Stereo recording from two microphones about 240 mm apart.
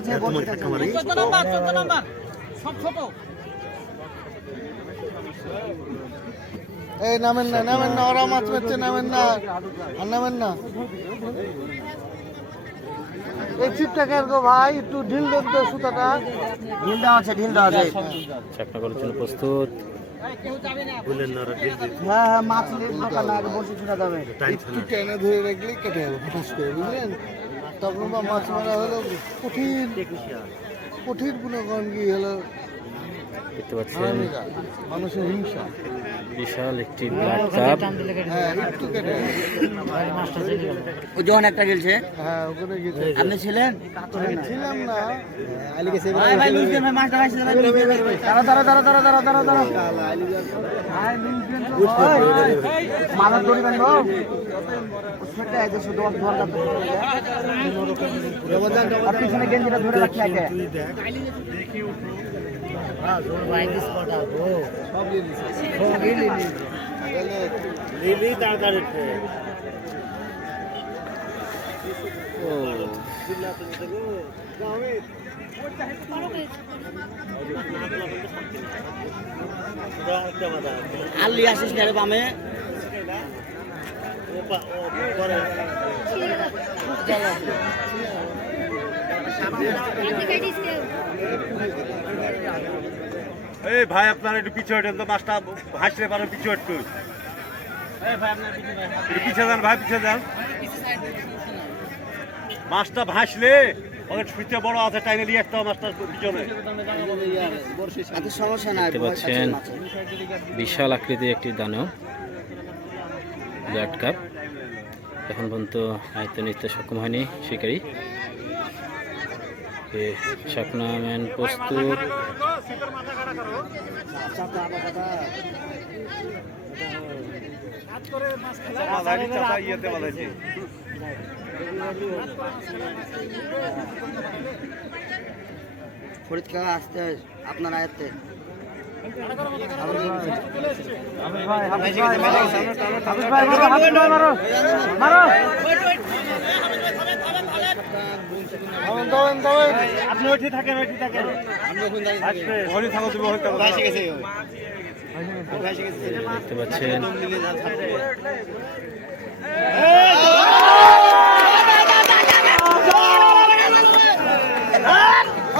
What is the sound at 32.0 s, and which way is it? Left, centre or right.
Speech, right.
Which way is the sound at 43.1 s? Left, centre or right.
Right.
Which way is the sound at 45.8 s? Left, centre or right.
Right.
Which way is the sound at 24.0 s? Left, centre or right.
Right.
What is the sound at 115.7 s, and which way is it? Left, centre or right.
Speech, centre.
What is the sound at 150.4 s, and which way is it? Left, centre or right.
Speech, right.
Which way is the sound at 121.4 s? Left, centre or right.
Centre.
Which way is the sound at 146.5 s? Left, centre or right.
Left.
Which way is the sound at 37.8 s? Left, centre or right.
Right.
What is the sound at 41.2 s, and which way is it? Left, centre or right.
Speech, right.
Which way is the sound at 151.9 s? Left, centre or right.
Right.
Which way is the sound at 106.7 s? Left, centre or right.
Right.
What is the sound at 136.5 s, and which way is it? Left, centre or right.
A man's voice, right.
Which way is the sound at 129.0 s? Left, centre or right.
Right.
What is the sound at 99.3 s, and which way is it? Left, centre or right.
Speech, centre.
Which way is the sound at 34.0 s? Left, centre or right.
Centre.